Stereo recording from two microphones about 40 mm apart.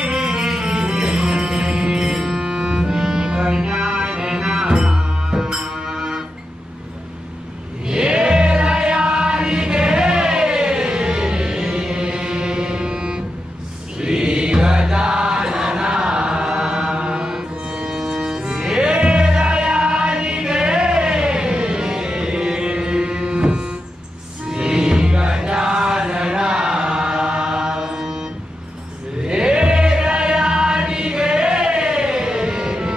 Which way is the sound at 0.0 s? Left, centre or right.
Centre.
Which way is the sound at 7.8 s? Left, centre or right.
Centre.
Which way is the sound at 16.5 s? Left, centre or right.
Centre.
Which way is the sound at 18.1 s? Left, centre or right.
Centre.